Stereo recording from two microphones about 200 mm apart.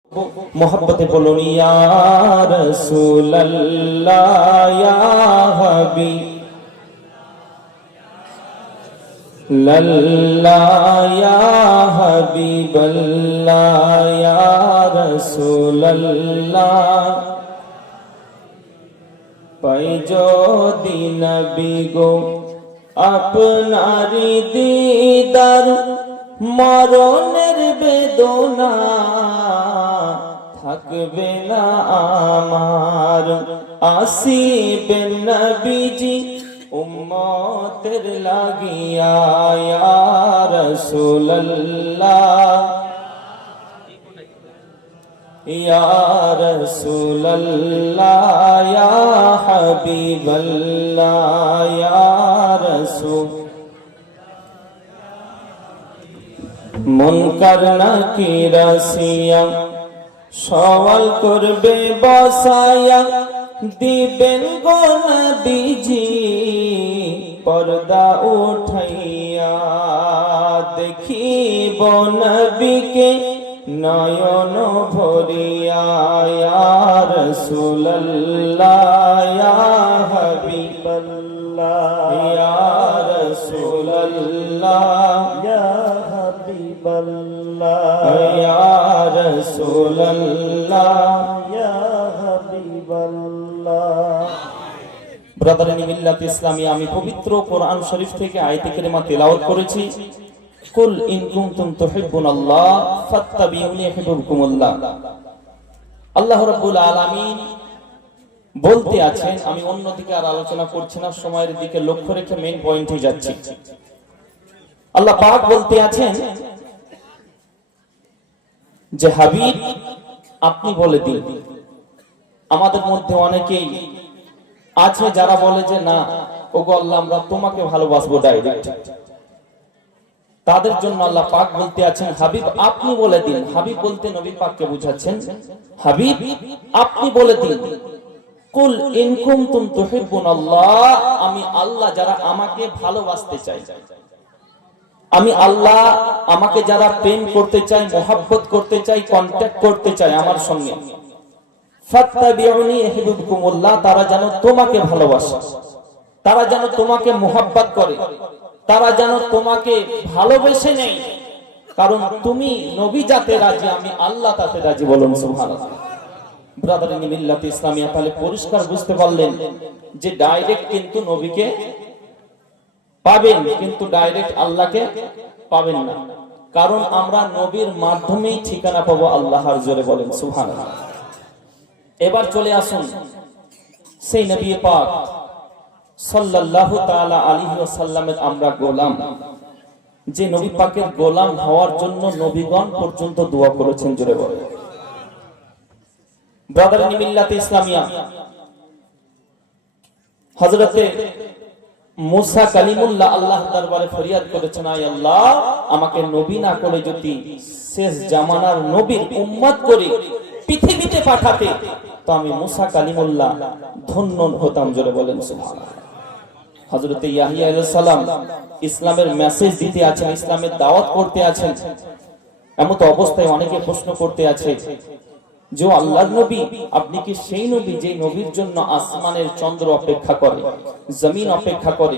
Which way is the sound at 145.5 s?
40° right (ahead or behind).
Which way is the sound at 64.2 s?
40° right (ahead or behind).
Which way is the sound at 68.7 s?
40° right (ahead or behind).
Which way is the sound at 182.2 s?
40° right (ahead or behind).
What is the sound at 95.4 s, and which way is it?
A man's voice, 40° right (ahead or behind).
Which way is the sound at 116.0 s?
40° right (ahead or behind).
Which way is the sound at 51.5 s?
40° right (ahead or behind).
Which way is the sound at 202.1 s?
40° right (ahead or behind).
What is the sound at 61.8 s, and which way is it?
Mantra, 40° right (ahead or behind).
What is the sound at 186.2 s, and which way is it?
A man's voice, 40° right (ahead or behind).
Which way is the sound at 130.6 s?
45° right (ahead or behind).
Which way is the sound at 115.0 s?
40° right (ahead or behind).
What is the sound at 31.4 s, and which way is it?
Mantra, 40° right (ahead or behind).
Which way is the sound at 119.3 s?
40° right (ahead or behind).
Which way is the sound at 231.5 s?
40° right (ahead or behind).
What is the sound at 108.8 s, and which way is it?
A man's voice, 40° right (ahead or behind).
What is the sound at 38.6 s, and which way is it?
Mantra, 45° right (ahead or behind).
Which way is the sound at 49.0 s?
40° right (ahead or behind).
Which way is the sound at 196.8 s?
40° right (ahead or behind).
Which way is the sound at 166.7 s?
40° right (ahead or behind).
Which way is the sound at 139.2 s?
40° right (ahead or behind).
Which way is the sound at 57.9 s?
40° right (ahead or behind).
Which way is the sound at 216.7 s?
40° right (ahead or behind).